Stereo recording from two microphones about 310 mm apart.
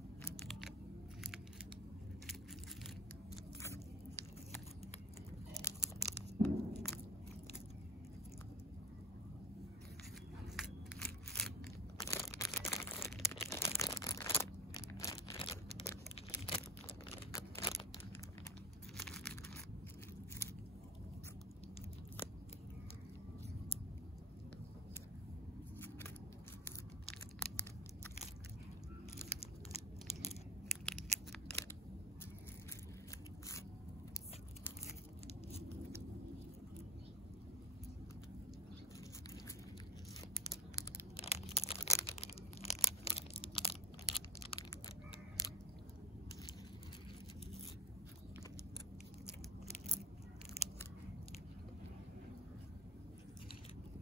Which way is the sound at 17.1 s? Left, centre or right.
Centre.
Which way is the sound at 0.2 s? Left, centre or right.
Centre.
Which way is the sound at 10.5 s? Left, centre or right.
Centre.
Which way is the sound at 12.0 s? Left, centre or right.
Centre.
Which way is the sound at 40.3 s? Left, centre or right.
Centre.